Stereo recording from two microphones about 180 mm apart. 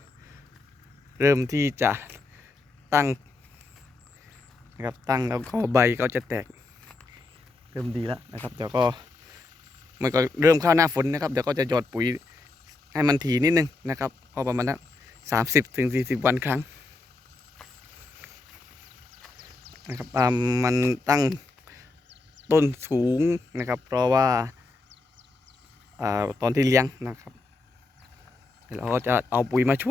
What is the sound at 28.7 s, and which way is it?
Speech, 10° right (ahead or behind).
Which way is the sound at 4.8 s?
20° right (ahead or behind).